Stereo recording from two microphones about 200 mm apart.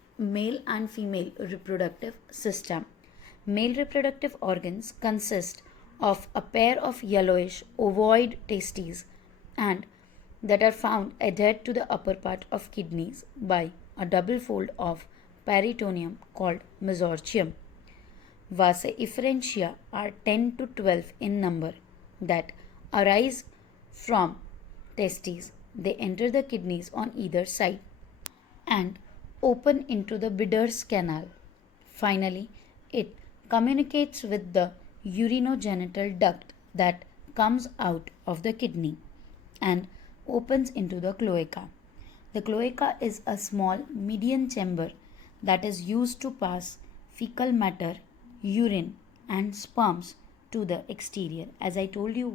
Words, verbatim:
Male and female reproductive system. Male reproductive organs consist of a pair of yellowish ovoid testes and that are found adhered to the upper part of kidneys by a double fold of peritoneum called mesorchium. Vasa efferentia are ten to twelve in number that arise from testes. They enter the kidneys on either side and open into the Bidder's canal. Finally, it communicates with the urinogenital duct that comes out of the kidney and opens into the cloaca. The cloaca is a small median chamber that is used to pass fecal matter, urine and sperms to the exterior. As I told you,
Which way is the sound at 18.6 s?
25° left (ahead or behind).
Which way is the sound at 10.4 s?
15° left (ahead or behind).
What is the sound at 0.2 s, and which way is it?
A woman's voice, 25° left (ahead or behind).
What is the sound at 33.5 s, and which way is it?
A woman's voice, 10° left (ahead or behind).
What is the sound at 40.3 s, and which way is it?
A woman's voice, 15° left (ahead or behind).